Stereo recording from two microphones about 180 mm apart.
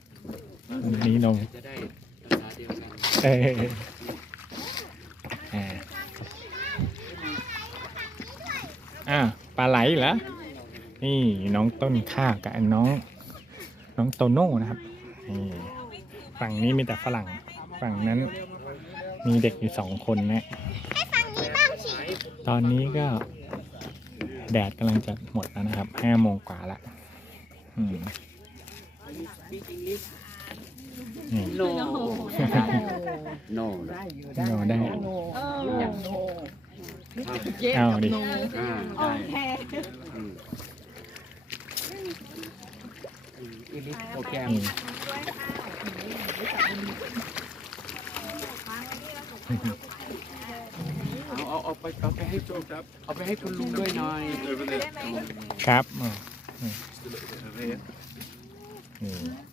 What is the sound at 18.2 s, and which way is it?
Speech, 45° left (ahead or behind).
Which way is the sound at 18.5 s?
70° left (ahead or behind).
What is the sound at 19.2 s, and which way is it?
Speech, centre (ahead or behind).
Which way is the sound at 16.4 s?
15° left (ahead or behind).